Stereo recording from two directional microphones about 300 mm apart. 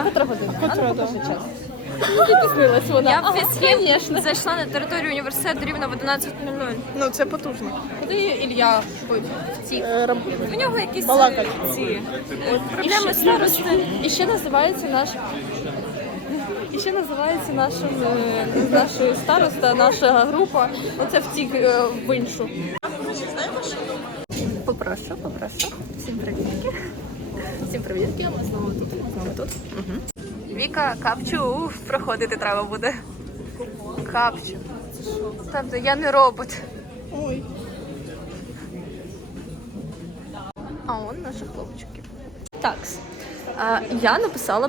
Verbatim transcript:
Котра година? Котра, да. Запізнилась вона. Я в схемі зайшла на територію університету рівно в одинадцять нуль нуль. Ну, це потужно. Куди Ілля втік? У нього якісь ці проблеми старості. І ще називається наш... І ще називається нашим, нашою староста, наша група. Оце втік в іншу. Попрошу, попрошу. Всім привітки. Всім привітки, ми знову тут. Знову тут. Угу. Віка, капчу, уф, проходити треба буде. Капчу. Тобто я не робот. Ой. А он наші хлопчики. Так, я написала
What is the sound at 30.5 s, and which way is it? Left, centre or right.
Speech, centre.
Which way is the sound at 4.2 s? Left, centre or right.
Centre.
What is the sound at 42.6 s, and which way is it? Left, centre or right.
A woman's voice, centre.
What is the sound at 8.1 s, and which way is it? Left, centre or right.
A woman's voice, left.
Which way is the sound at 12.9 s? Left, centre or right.
Centre.